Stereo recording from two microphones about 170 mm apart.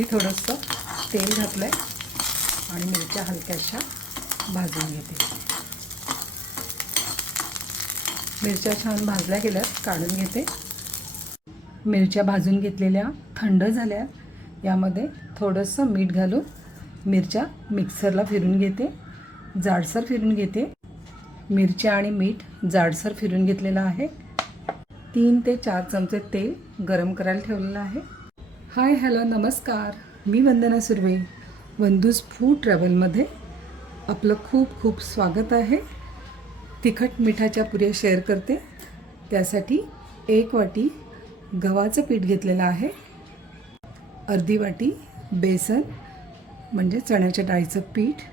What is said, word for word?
थोडंसं तेल घातलं आहे आणि मिरच्या हलक्याशा भाजून घेते. मिरच्या छान भाजल्या गेल्यात, काढून घेते. मिरच्या भाजून घेतलेल्या थंड झाल्या. यामध्ये थोडंसं मीठ घालून मिरच्या मिक्सरला फिरून घेते, जाडसर फिरून घेते. मिरच्या आणि मीठ जाडसर फिरून घेतलेलं आहे. तीन ते चार चमचे तेल गरम करायला ठेवलेलं आहे. हाय हॅलो नमस्कार, मी वंदना सुर्वे. वंदूज फूड ट्रॅव्हलमध्ये आपलं खूप खूप स्वागत आहे. तिखट मिठाच्या पुऱ्या शेअर करते. त्यासाठी एक वाटी गव्हाचं पीठ घेतलेलं आहे, अर्धी वाटी बेसन म्हणजे चण्याच्या डाळीचं पीठ,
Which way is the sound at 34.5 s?
90° right.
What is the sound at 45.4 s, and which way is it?
A woman's voice, 70° right (ahead or behind).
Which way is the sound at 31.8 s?
65° right (ahead or behind).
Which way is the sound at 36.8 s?
60° right (ahead or behind).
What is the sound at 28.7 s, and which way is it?
A woman's voice, 65° right (ahead or behind).